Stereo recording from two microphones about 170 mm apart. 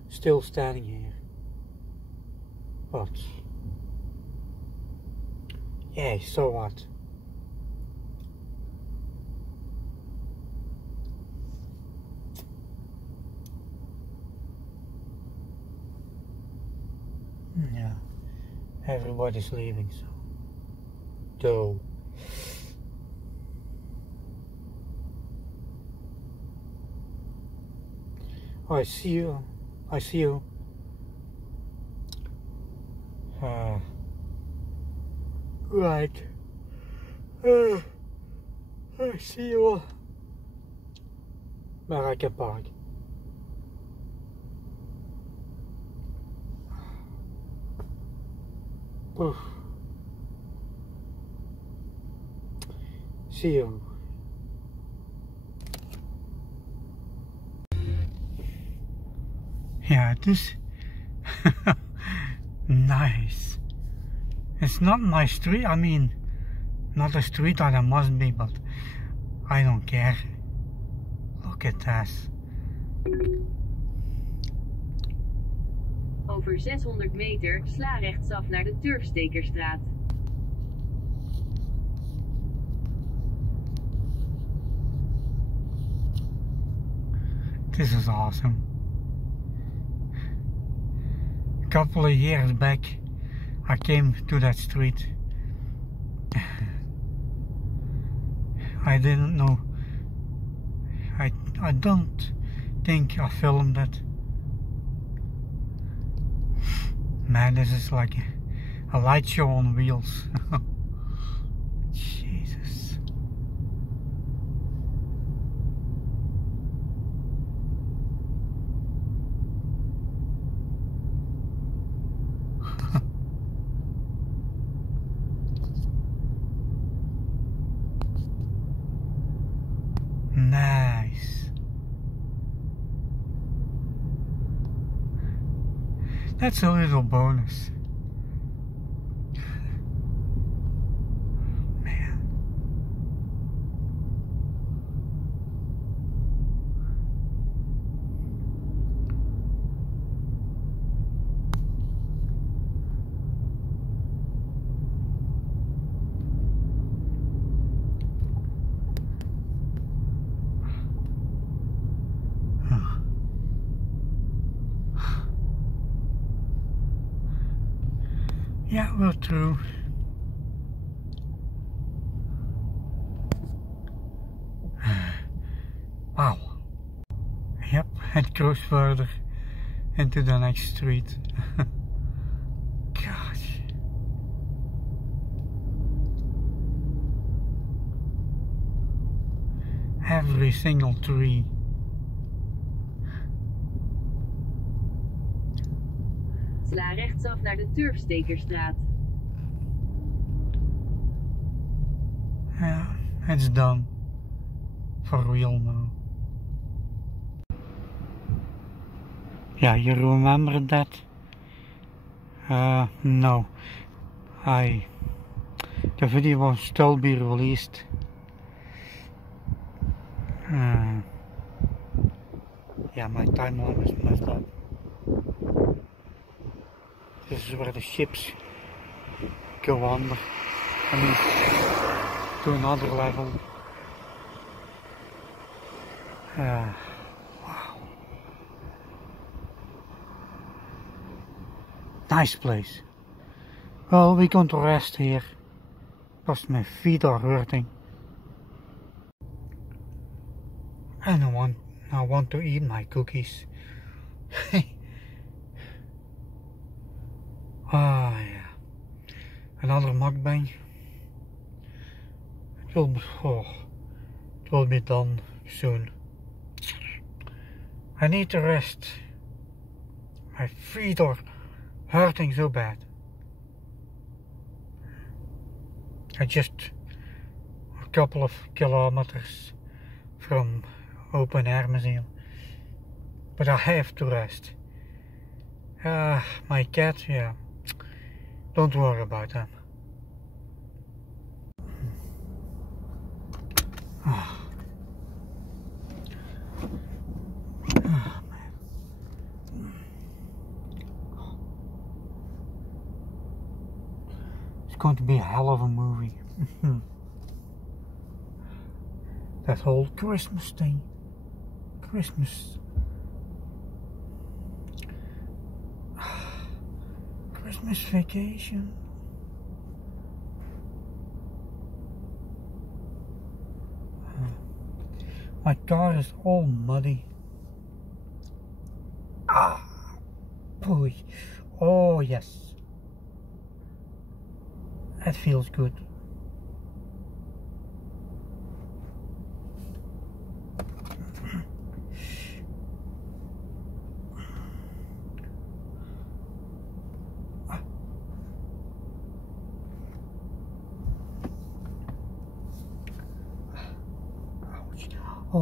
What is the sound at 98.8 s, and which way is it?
Speech, 15° right (ahead or behind).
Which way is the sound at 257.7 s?
20° right (ahead or behind).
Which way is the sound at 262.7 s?
10° right (ahead or behind).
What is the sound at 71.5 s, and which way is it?
Speech, 15° right (ahead or behind).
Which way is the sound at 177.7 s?
15° right (ahead or behind).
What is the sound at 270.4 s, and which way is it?
Speech, 15° right (ahead or behind).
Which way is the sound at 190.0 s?
15° right (ahead or behind).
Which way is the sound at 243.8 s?
30° right (ahead or behind).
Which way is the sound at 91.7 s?
15° right (ahead or behind).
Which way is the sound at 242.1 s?
20° right (ahead or behind).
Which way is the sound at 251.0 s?
20° right (ahead or behind).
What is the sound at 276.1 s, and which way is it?
Speech, 20° right (ahead or behind).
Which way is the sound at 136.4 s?
15° right (ahead or behind).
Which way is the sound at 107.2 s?
15° right (ahead or behind).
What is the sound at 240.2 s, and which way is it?
Vehicle, 45° left (ahead or behind).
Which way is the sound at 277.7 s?
15° right (ahead or behind).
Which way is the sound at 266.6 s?
20° right (ahead or behind).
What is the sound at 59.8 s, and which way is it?
Speech, 20° right (ahead or behind).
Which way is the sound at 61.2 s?
15° right (ahead or behind).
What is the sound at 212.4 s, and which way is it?
A man's voice, 35° right (ahead or behind).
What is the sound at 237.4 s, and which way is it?
Vehicle, 20° right (ahead or behind).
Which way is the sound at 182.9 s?
15° right (ahead or behind).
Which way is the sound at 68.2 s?
15° right (ahead or behind).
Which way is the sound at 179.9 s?
15° right (ahead or behind).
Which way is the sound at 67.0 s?
15° right (ahead or behind).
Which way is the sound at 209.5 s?
40° right (ahead or behind).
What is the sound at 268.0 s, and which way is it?
A man's voice, 20° right (ahead or behind).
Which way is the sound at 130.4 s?
15° right (ahead or behind).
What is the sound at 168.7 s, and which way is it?
A woman's voice, 5° right (ahead or behind).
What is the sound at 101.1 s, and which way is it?
Speech, 15° right (ahead or behind).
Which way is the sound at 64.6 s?
10° right (ahead or behind).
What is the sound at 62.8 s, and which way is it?
Speech, 10° right (ahead or behind).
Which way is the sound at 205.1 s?
20° right (ahead or behind).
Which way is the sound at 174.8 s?
20° right (ahead or behind).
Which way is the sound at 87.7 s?
15° right (ahead or behind).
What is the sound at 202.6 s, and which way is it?
Speech, 20° right (ahead or behind).